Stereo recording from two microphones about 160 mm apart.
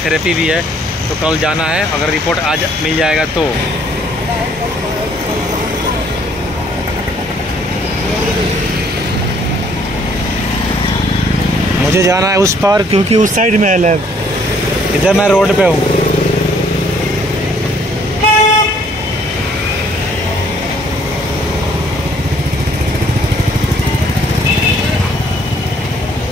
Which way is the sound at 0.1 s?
5° right (ahead or behind).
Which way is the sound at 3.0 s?
5° right (ahead or behind).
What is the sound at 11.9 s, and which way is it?
Speech, 20° right (ahead or behind).